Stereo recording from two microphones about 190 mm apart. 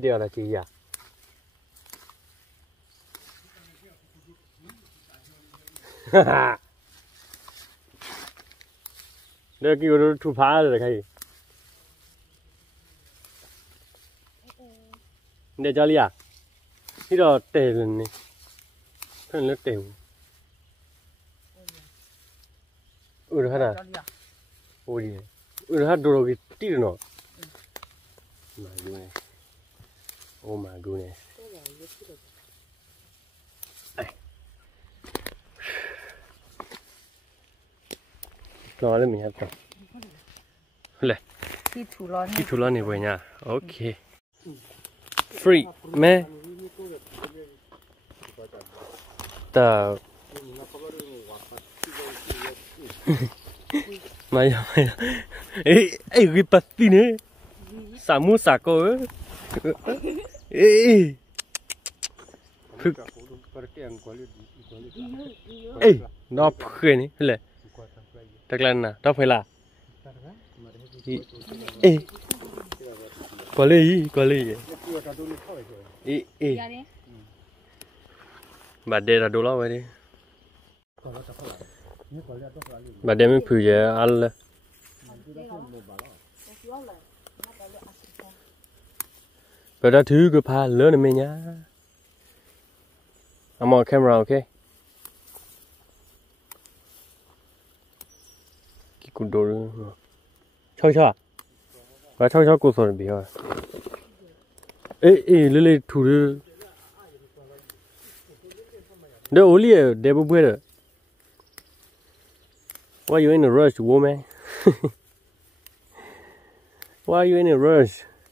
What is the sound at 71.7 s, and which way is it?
Speech, 15° right (ahead or behind).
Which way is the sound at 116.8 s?
10° right (ahead or behind).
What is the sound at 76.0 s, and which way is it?
Speech, centre (ahead or behind).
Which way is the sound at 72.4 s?
25° right (ahead or behind).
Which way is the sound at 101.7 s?
15° right (ahead or behind).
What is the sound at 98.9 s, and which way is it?
Speech, 5° right (ahead or behind).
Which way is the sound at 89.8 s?
Centre (ahead or behind).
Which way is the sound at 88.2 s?
10° left (ahead or behind).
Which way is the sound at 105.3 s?
5° right (ahead or behind).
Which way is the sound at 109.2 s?
5° right (ahead or behind).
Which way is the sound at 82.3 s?
90° right.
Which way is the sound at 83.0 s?
Centre (ahead or behind).